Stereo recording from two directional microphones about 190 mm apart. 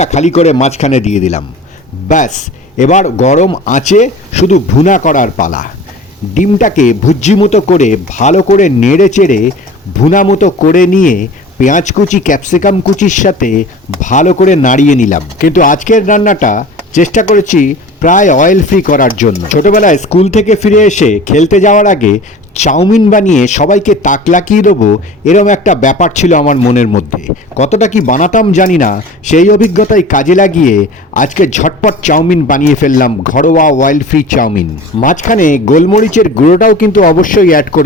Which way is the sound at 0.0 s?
35° left (ahead or behind).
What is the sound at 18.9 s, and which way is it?
Speech, 40° left (ahead or behind).